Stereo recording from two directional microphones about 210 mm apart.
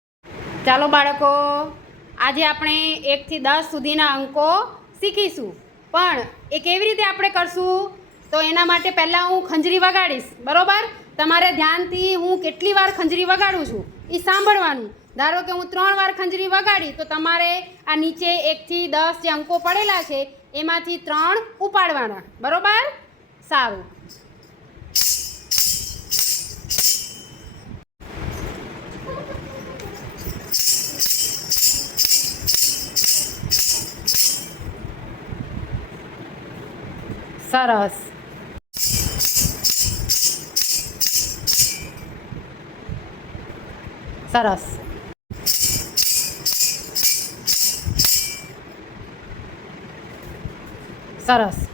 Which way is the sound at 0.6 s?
10° right (ahead or behind).